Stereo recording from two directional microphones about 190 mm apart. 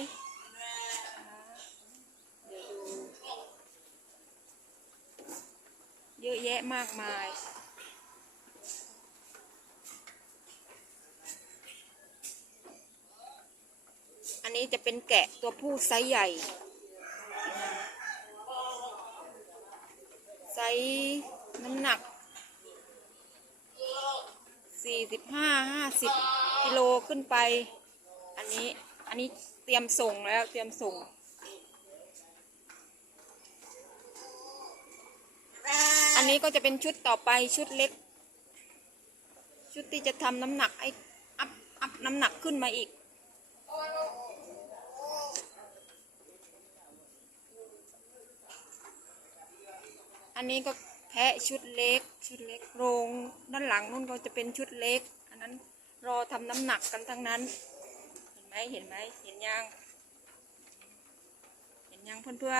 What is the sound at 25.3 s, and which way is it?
A woman's voice, 5° left (ahead or behind).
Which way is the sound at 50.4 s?
5° left (ahead or behind).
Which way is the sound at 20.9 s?
40° left (ahead or behind).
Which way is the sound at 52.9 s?
15° left (ahead or behind).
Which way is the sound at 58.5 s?
10° right (ahead or behind).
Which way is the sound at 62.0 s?
5° right (ahead or behind).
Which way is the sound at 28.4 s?
Centre (ahead or behind).